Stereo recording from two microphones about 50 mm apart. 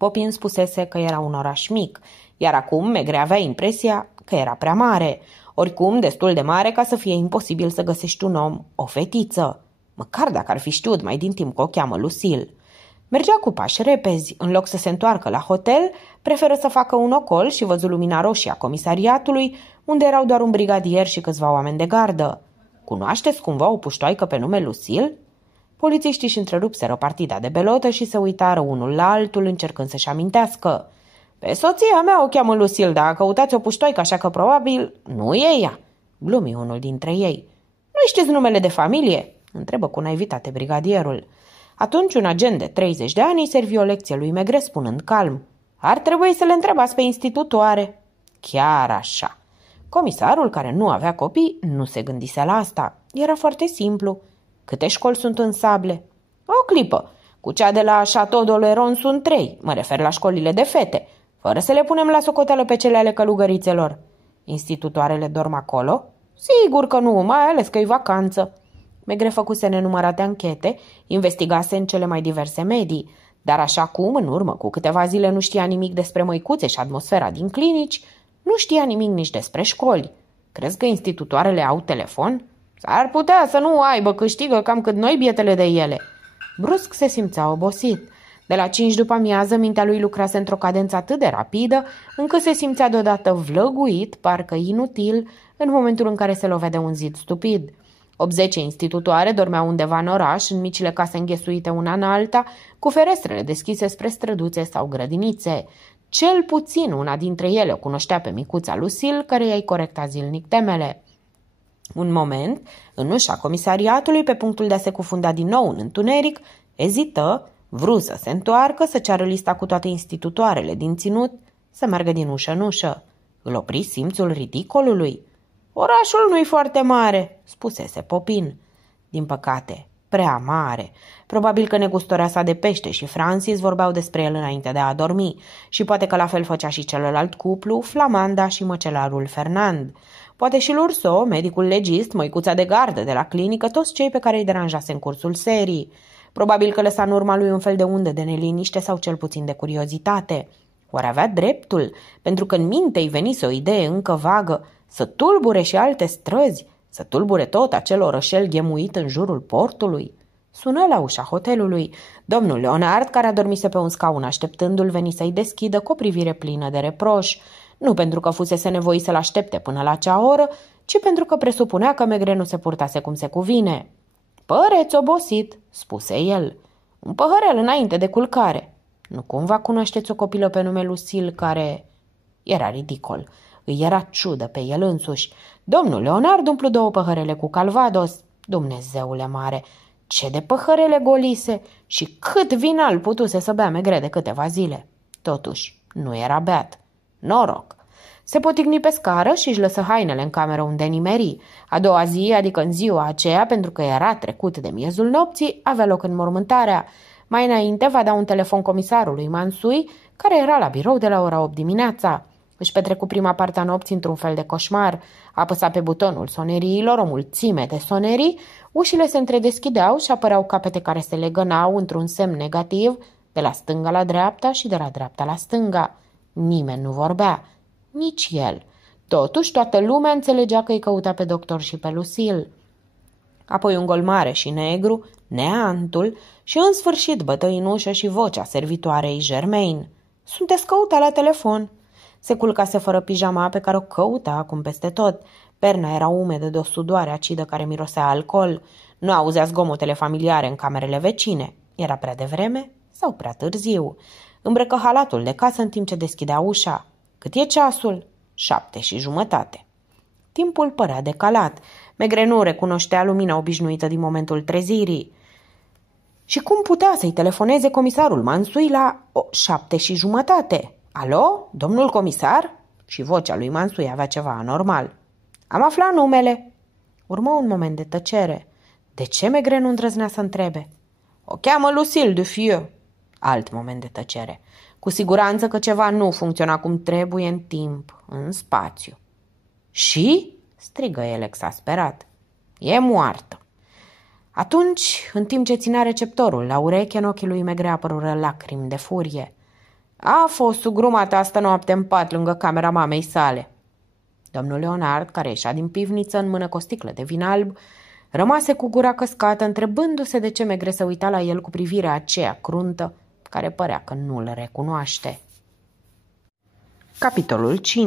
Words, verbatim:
Popin spusese că era un oraș mic, iar acum Maigret avea impresia că era prea mare, oricum destul de mare ca să fie imposibil să găsești un om, o fetiță. Măcar dacă ar fi știut mai din timp că o cheamă Lucille. Mergea cu pași repezi, în loc să se întoarcă la hotel, preferă să facă un ocol și văzu lumina roșie a comisariatului, unde erau doar un brigadier și câțiva oameni de gardă. Cunoașteți cumva o puștoaică pe nume Lucille? Polițiștii își întrerupseră partida de belotă și se uitară unul la altul încercând să-și amintească. Pe soția mea o cheamă Lucille, dar căutați o puștoaică, așa că probabil nu e ea, glumi unul dintre ei. Nu știți numele de familie? Întrebă cu naivitate brigadierul. Atunci un agent de treizeci de ani îi servi o lecție lui Maigret spunând calm. Ar trebui să le întrebați pe institutoare. Chiar așa. Comisarul, care nu avea copii, nu se gândise la asta. Era foarte simplu. Câte școli sunt în Sable? O clipă. Cu cea de la Château d'Oléron sunt trei. Mă refer la școlile de fete. Fără să le punem la socoteală pe cele ale călugărițelor. Institutoarele dorm acolo? Sigur că nu, mai ales că e vacanță. Maigret făcuse nenumărate anchete, investigase în cele mai diverse medii, dar așa cum, în urmă, cu câteva zile nu știa nimic despre măicuțe și atmosfera din clinici, nu știa nimic nici despre școli. Crezi că institutoarele au telefon? S-ar putea să nu aibă, câștigă cam cât noi bietele de ele. Brusc se simțea obosit. De la cinci după amiază, mintea lui lucrase într-o cadență atât de rapidă, încât se simțea deodată vlăguit, parcă inutil, în momentul în care se lovea de un zid stupid. Opt-zece institutoare dormeau undeva în oraș, în micile case înghesuite una în alta, cu ferestrele deschise spre străduțe sau grădinițe. Cel puțin una dintre ele o cunoștea pe micuța Lucille, care i-ai corecta zilnic temele. Un moment, în ușa comisariatului, pe punctul de a se cufunda din nou în întuneric, ezită, vru să se întoarcă, să ceară lista cu toate institutoarele din ținut, să meargă din ușă în ușă. Îl opri simțul ridicolului. Orașul nu-i foarte mare, spusese Popin. Din păcate, prea mare. Probabil că negustoarea sa de pește și Francis vorbeau despre el înainte de a dormi și poate că la fel făcea și celălalt cuplu, Flamanda și măcelarul Fernand. Poate și L'Urso, medicul legist, măicuța de gardă de la clinică, toți cei pe care îi deranjase în cursul serii. Probabil că lăsa în urma lui un fel de undă de neliniște sau cel puțin de curiozitate. Oare avea dreptul, pentru că în minte îi venise o idee încă vagă, să tulbure și alte străzi, să tulbure tot acel orășel ghemuit în jurul portului? Sună la ușa hotelului. Domnul Leonard, care adormise pe un scaun așteptându-l, veni să-i deschidă cu o privire plină de reproș. Nu pentru că fusese nevoit să-l aștepte până la acea oră, ci pentru că presupunea că Maigret nu se purtase cum se cuvine. Păreți obosit, spuse el. Un păhărel înainte de culcare. Nu cumva cunoașteți o copilă pe nume Lucille care... Era ridicol. Îi era ciudă pe el însuși. Domnul Leonard umplu două păhărele cu calvados. Dumnezeule mare, ce de păhărele golise și cât vin alb putuse să bea Maigret de câteva zile. Totuși, nu era beat. Noroc! Se poticni pe scară și își lăsă hainele în cameră unde nimeri. A doua zi, adică în ziua aceea, pentru că era trecut de miezul nopții, avea loc înmormântarea. Mai înainte va da un telefon comisarului Mansui, care era la birou de la ora opt dimineața. Își petrecu prima parte a nopții într-un fel de coșmar. Apăsa pe butonul soneriilor, o mulțime de sonerii, ușile se întredeschideau și apăreau capete care se legănau într-un semn negativ, de la stânga la dreapta și de la dreapta la stânga. Nimeni nu vorbea, nici el. Totuși, toată lumea înțelegea că îi căuta pe doctor și pe Lucille. Apoi un gol mare și negru, neantul, și în sfârșit bătă în ușă și vocea servitoarei Germain. Sunteți căutat la telefon. Se culcase fără pijama pe care o căuta acum peste tot. Perna era umedă de o sudoare acidă care mirosea alcool. Nu auzea zgomotele familiare în camerele vecine. Era prea devreme sau prea târziu. Îmbrăcă halatul de casă în timp ce deschidea ușa. Cât e ceasul? Șapte și jumătate. Timpul părea decalat. Maigret nu recunoștea lumina obișnuită din momentul trezirii. Și cum putea să-i telefoneze comisarul Mansui la o, șapte și jumătate? Alo, domnul comisar? Și vocea lui Mansui avea ceva anormal. Am aflat numele. Urmă un moment de tăcere. De ce Maigret nu îndrăznea să întrebe? O cheamă Lucille Dufieux. Alt moment de tăcere. Cu siguranță că ceva nu funcționa cum trebuie în timp, în spațiu. Și? Strigă el exasperat. E moartă. Atunci, în timp ce ținea receptorul la ureche, în ochii lui Maigret apărură lacrimi de furie. A fost sugrumată astă noapte în pat lângă camera mamei sale. Domnul Leonard, care ieșea din pivniță în mână cu o sticlă de vin alb, rămase cu gura căscată, întrebându-se de ce Maigret se uita la el cu privirea aceea cruntă, care părea că nu-l recunoaște. Capitolul cinci.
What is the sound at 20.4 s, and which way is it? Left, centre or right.
Speech, right.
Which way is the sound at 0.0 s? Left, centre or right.
Right.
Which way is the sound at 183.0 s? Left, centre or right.
Right.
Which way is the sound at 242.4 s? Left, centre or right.
Right.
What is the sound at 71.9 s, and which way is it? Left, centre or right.
A woman's voice, right.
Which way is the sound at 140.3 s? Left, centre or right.
Right.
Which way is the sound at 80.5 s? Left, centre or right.
Right.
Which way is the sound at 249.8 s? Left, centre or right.
Right.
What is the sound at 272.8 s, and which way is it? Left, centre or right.
A woman's voice, right.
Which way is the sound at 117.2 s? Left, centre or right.
Right.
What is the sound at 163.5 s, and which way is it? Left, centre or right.
Speech, right.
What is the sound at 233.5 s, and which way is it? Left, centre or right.
Speech, right.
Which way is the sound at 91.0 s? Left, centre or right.
Right.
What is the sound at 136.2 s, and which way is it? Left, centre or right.
Speech, right.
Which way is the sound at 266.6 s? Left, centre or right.
Right.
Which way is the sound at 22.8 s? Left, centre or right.
Right.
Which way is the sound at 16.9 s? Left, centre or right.
Right.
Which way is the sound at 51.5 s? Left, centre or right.
Left.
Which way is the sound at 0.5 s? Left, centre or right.
Right.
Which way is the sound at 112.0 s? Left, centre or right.
Right.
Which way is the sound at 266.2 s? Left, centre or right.
Right.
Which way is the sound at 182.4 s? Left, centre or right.
Right.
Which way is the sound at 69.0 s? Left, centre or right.
Right.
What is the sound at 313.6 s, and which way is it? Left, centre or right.
A woman's voice, right.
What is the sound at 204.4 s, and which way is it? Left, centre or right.
A woman's voice, centre.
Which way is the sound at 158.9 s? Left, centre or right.
Right.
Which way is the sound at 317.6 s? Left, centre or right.
Centre.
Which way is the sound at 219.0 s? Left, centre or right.
Right.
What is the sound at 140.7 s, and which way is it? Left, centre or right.
Speech, right.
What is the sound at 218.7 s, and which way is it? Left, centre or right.
A woman's voice, right.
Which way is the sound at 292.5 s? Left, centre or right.
Centre.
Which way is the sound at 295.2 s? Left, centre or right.
Right.